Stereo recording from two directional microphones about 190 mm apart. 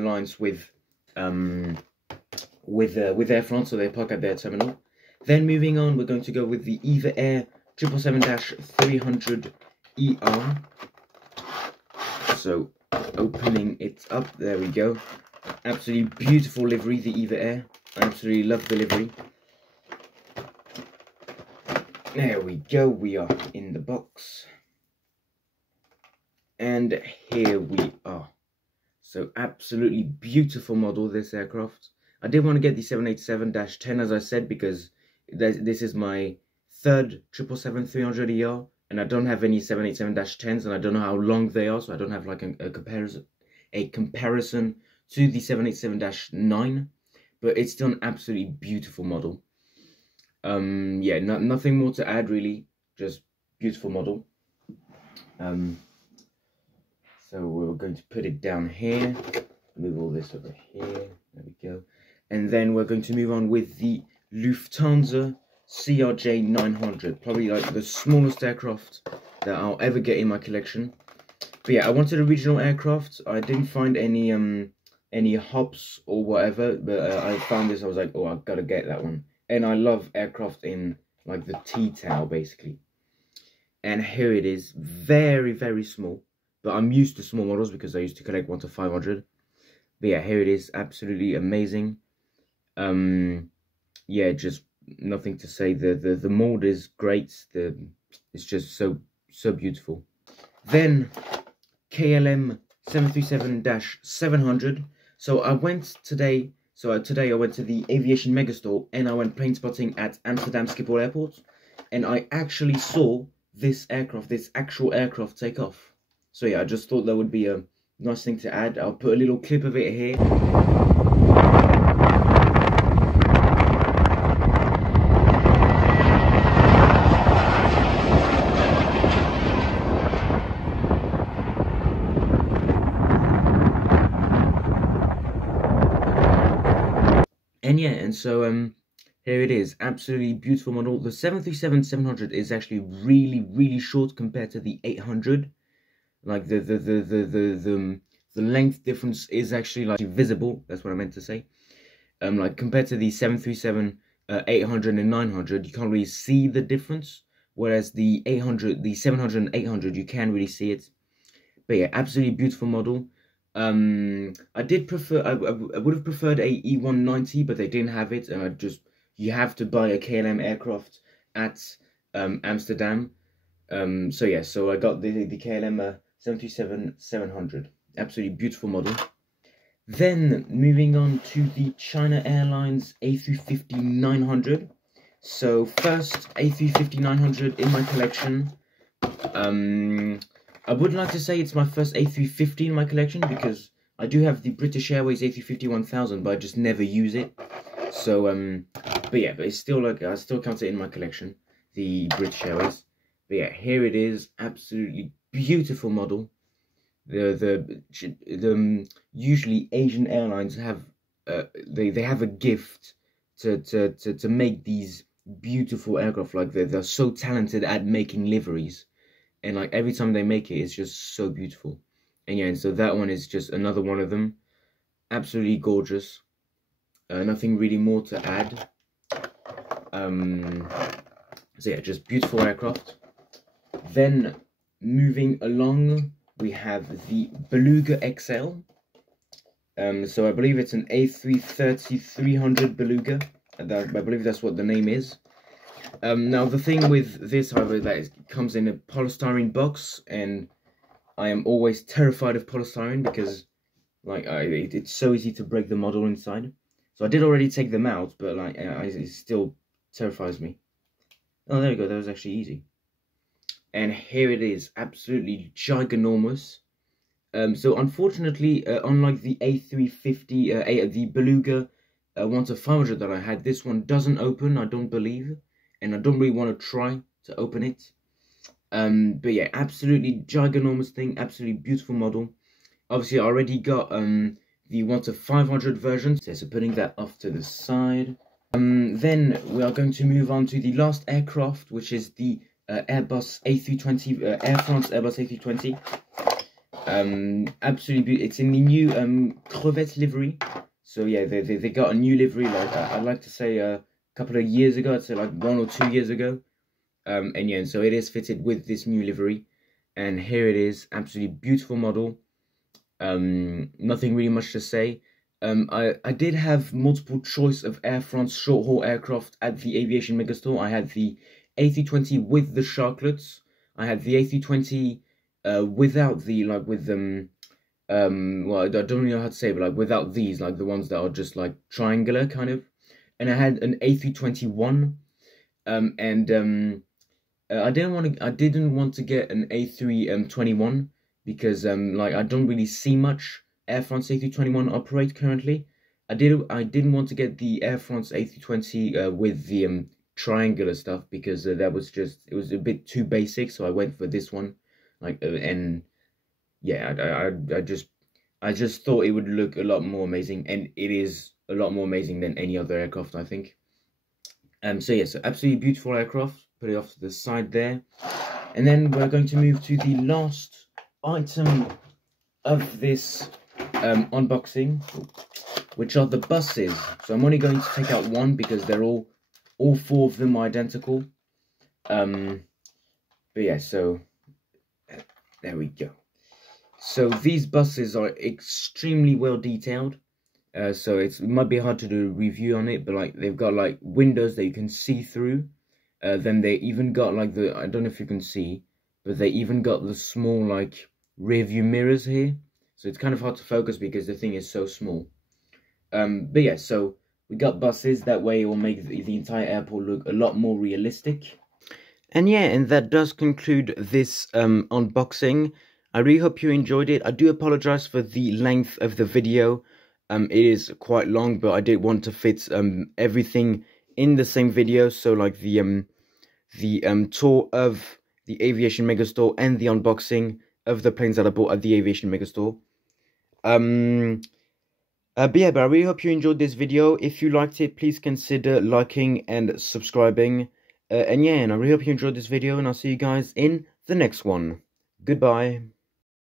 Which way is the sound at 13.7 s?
Centre (ahead or behind).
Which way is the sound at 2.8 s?
5° left (ahead or behind).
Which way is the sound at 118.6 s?
5° left (ahead or behind).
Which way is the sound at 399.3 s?
10° right (ahead or behind).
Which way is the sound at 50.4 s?
5° right (ahead or behind).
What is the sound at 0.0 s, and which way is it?
Speech, centre (ahead or behind).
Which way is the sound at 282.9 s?
5° right (ahead or behind).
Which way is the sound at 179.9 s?
5° left (ahead or behind).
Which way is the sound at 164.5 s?
Centre (ahead or behind).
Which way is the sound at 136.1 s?
Centre (ahead or behind).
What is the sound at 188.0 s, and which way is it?
Speech, centre (ahead or behind).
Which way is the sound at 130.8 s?
Centre (ahead or behind).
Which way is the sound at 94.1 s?
Centre (ahead or behind).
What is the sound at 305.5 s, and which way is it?
Speech, centre (ahead or behind).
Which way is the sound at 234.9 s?
5° left (ahead or behind).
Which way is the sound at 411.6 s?
5° right (ahead or behind).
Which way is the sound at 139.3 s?
Centre (ahead or behind).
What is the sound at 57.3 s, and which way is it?
Speech, 15° left (ahead or behind).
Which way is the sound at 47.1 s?
Centre (ahead or behind).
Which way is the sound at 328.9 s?
Centre (ahead or behind).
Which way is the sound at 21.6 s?
5° left (ahead or behind).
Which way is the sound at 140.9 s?
Centre (ahead or behind).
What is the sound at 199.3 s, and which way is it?
Speech, centre (ahead or behind).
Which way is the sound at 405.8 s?
Centre (ahead or behind).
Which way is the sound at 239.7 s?
5° left (ahead or behind).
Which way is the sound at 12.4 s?
10° right (ahead or behind).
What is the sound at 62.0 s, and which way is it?
Speech, 5° right (ahead or behind).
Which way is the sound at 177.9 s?
5° left (ahead or behind).